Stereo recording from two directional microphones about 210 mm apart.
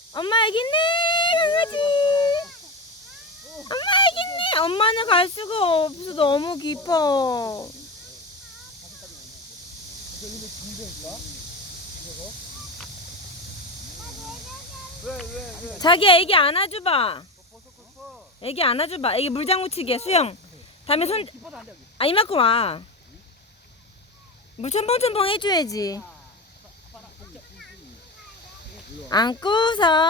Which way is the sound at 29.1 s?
20° left (ahead or behind).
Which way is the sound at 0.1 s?
20° left (ahead or behind).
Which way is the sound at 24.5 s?
30° left (ahead or behind).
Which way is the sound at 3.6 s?
20° left (ahead or behind).